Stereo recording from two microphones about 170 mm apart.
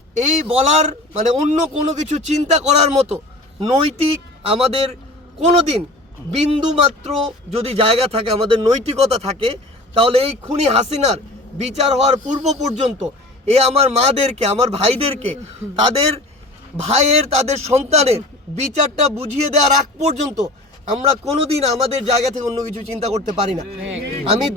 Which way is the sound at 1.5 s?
45° right (ahead or behind).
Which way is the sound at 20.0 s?
40° right (ahead or behind).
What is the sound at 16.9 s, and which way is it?
Speech, 40° right (ahead or behind).